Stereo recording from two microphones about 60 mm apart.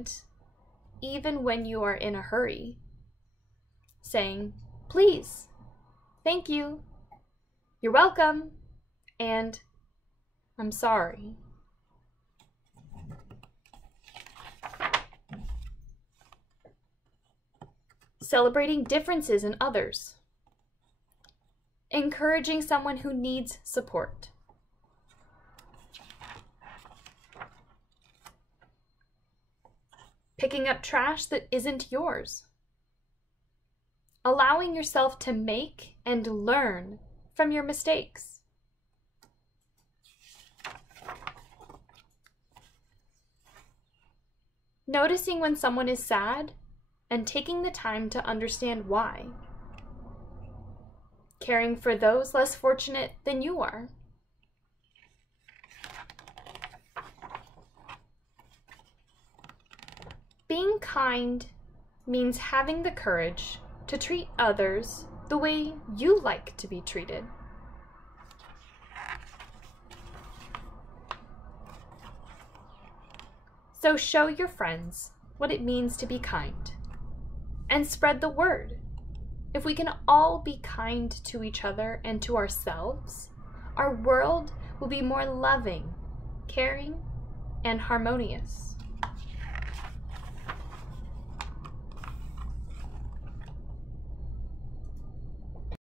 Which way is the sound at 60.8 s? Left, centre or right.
Left.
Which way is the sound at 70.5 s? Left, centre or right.
Right.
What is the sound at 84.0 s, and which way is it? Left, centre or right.
A woman's voice, left.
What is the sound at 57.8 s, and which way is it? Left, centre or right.
Rub, right.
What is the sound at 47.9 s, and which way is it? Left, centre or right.
A woman's voice, left.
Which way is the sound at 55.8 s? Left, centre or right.
Centre.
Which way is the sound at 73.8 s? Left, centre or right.
Left.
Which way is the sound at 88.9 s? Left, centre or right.
Centre.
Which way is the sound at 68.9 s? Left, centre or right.
Centre.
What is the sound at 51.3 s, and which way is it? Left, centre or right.
A woman's voice, left.